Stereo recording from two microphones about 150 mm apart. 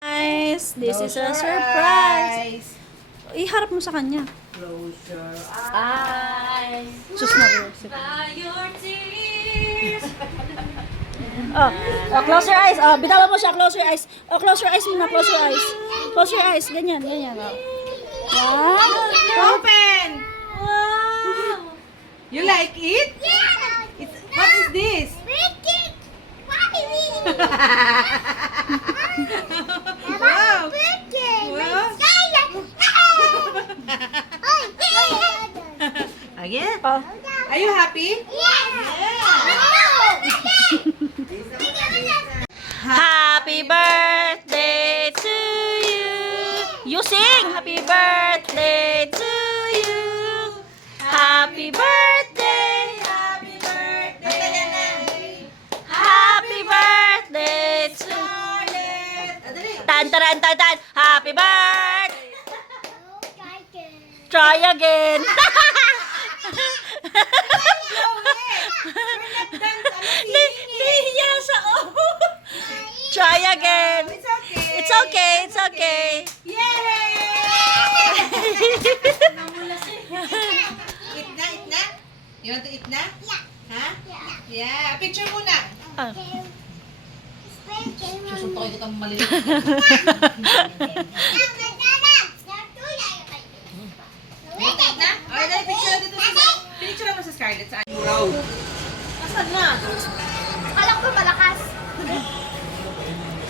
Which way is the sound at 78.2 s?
5° right (ahead or behind).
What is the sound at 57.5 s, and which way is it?
Female singing, centre (ahead or behind).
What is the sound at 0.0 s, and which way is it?
A woman's voice, 5° right (ahead or behind).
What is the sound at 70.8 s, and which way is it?
Speech, 35° right (ahead or behind).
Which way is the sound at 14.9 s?
45° left (ahead or behind).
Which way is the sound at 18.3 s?
35° left (ahead or behind).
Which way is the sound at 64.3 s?
5° left (ahead or behind).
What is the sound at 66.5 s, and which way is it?
Chuckle, centre (ahead or behind).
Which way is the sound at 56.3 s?
Centre (ahead or behind).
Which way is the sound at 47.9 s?
5° left (ahead or behind).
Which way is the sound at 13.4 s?
50° left (ahead or behind).